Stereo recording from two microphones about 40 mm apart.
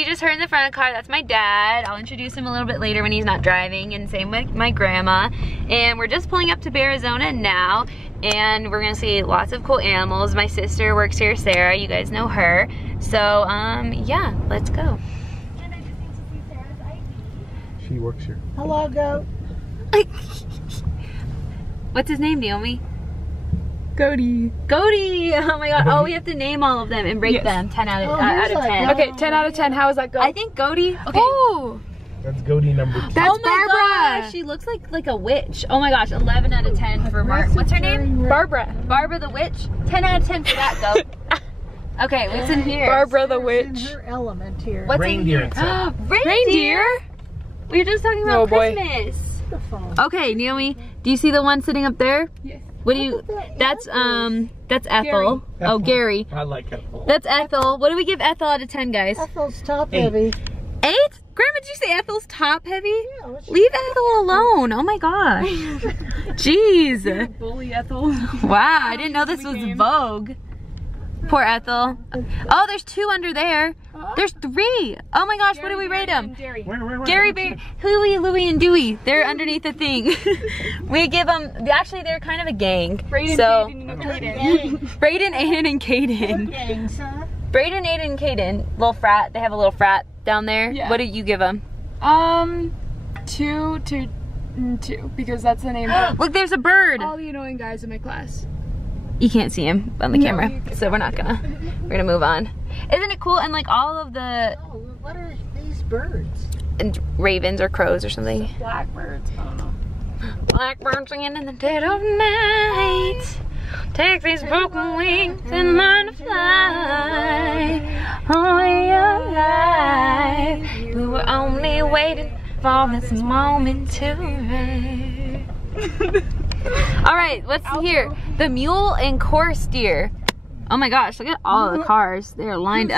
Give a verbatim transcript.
You just heard in the front of the car, that's my dad. I'll introduce him a little bit later when he's not driving, and same with my grandma. And we're just pulling up to Bearizona now, and we're gonna see lots of cool animals. My sister works here, Sarah, you guys know her. So, um, yeah, let's go. And I just need to see Sarah's I D. She works here. Hello, goat. What's his name, Naomi? Goaty. Goaty! Oh my god. Oh, we have to name all of them and rate yes. them ten out of, oh, uh, out of ten. Like, okay, ten out of ten. How is that go? I think Goaty. Okay. Oh! That's Goaty number two. That's oh my Barbara! Gosh, she looks like like a witch. Oh my gosh, eleven out of ten for Mark. What's her name? Barbara. Barbara the witch? ten out of ten for that goat. Okay, what's in here? Barbara the witch. In her element here. What's Reindeer. In here? Reindeer? Reindeer? We were just talking about oh, Christmas. Boy. Okay, Naomi, do you see the one sitting up there? Yes. What do you, that's, um, that's Ethel. Gary. Oh, Gary. I like Ethel. That's Ethel. What do we give Ethel out of ten, guys? Ethel's top Eight. heavy. Eight? Grandma, did you say Ethel's top heavy? Yeah, leave Ethel alone. Oh my gosh. Jeez. You're a bully, Ethel. Wow, I didn't know this was Vogue. Poor Ethel. Oh, there's two under there. There's three. Oh my gosh, Gary, what do we rate them? Gary, where, where, where, Gary, Bear, Huey, Louie, and Dewey. They're underneath the thing. We give them, actually they're kind of a gang. Brayden, so, Aiden, and Caden. Brayden, Aiden, and Caden. Gangs, huh? Brayden, Aiden, and Caden. Little frat. They have a little frat down there. Yeah. What did you give them? Um, two, two, two, because that's the name of Look, there's a bird. All the annoying guys in my class. You can't see him on the no, camera, so we're not gonna, we're gonna move on. Isn't it cool? And like all of the... Oh, what are these birds? And ravens or crows or something. Blackbirds, I don't know. Blackbirds singing in the dead of night. Take these broken wings and learn to fly. All your life, we were only waiting for this moment to rise. All right, what's Outro. here? The mule and course deer. Oh my gosh, look at all the cars. They're lined up.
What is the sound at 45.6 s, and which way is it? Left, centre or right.
Speech, left.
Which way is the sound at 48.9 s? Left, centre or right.
Left.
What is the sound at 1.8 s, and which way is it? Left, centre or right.
Speech, right.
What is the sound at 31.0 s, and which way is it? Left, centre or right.
A woman's voice, centre.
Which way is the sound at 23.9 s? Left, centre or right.
Right.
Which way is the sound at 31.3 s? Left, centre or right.
Centre.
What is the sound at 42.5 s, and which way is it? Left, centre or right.
Speech, centre.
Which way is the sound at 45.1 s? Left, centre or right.
Centre.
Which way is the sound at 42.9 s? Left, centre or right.
Centre.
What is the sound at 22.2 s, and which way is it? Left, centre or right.
A woman's voice, centre.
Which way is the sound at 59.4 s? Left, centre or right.
Centre.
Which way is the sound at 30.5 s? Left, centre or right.
Left.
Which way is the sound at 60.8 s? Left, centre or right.
Centre.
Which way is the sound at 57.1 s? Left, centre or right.
Centre.